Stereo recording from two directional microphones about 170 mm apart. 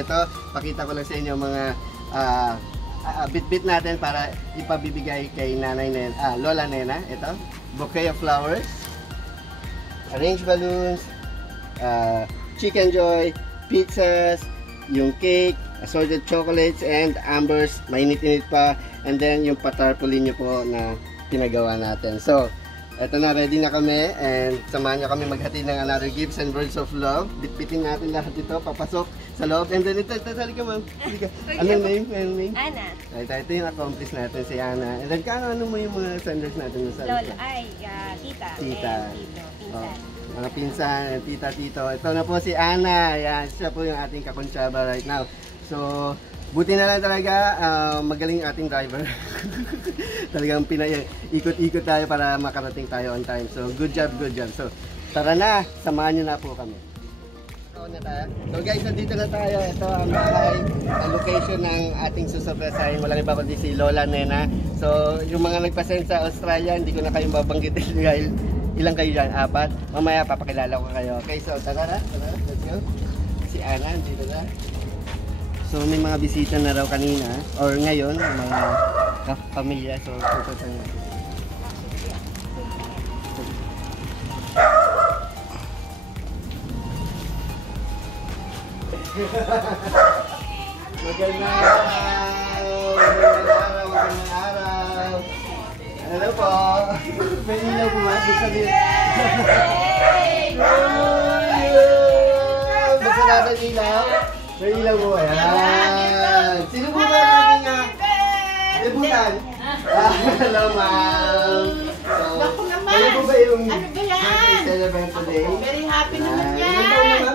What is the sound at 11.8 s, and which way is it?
Speech, 25° left (ahead or behind).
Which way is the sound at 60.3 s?
25° right (ahead or behind).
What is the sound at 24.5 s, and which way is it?
Speech, 5° left (ahead or behind).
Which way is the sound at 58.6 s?
5° right (ahead or behind).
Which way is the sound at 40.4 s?
15° left (ahead or behind).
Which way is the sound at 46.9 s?
15° left (ahead or behind).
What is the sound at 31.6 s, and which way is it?
Speech, 50° right (ahead or behind).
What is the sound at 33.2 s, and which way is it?
Speech, 10° left (ahead or behind).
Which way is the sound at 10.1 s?
Centre (ahead or behind).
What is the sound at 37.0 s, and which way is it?
Speech, 10° right (ahead or behind).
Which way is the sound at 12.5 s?
40° left (ahead or behind).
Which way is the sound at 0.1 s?
Centre (ahead or behind).